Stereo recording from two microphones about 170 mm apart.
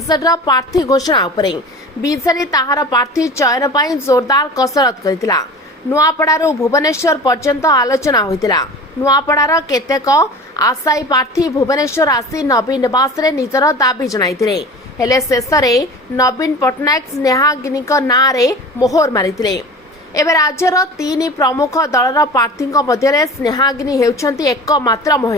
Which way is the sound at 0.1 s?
20° left (ahead or behind).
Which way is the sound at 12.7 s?
20° left (ahead or behind).